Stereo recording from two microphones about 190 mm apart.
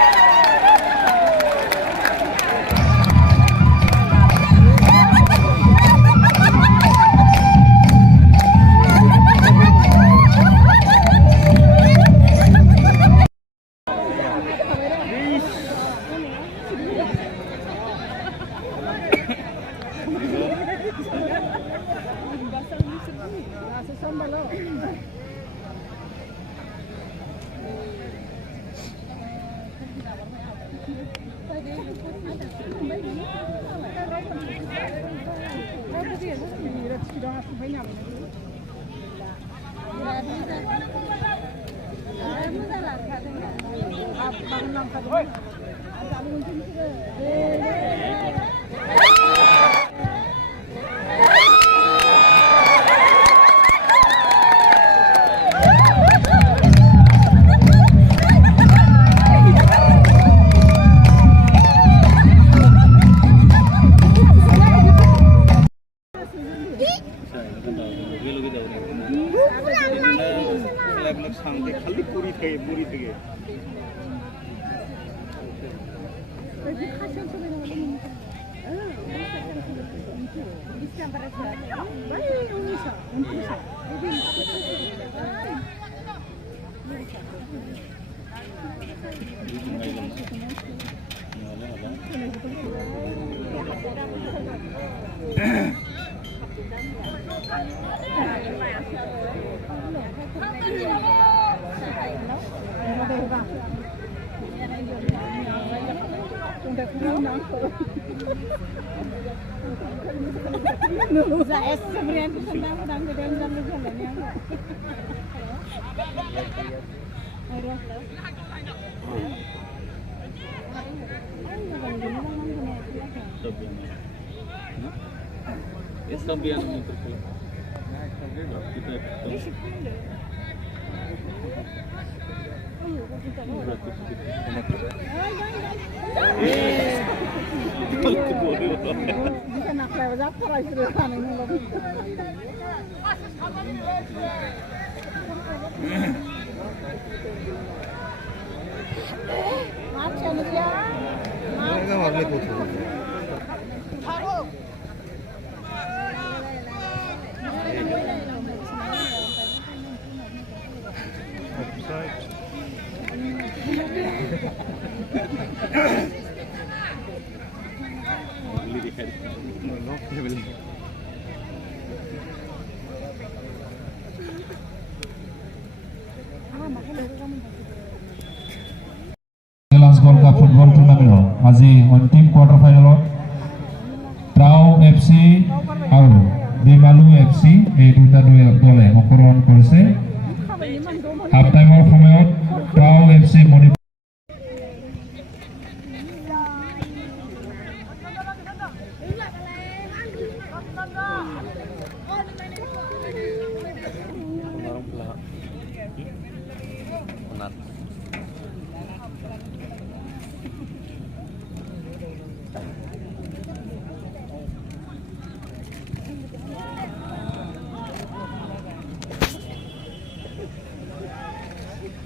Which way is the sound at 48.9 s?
55° right (ahead or behind).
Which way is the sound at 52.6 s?
55° right (ahead or behind).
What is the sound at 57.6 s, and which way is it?
Music, 50° right (ahead or behind).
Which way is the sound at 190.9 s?
60° left (ahead or behind).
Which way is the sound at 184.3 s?
30° left (ahead or behind).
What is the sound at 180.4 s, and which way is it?
A man's voice, 15° left (ahead or behind).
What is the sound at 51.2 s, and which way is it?
Crowd, 55° right (ahead or behind).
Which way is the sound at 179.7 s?
20° left (ahead or behind).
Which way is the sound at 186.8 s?
45° left (ahead or behind).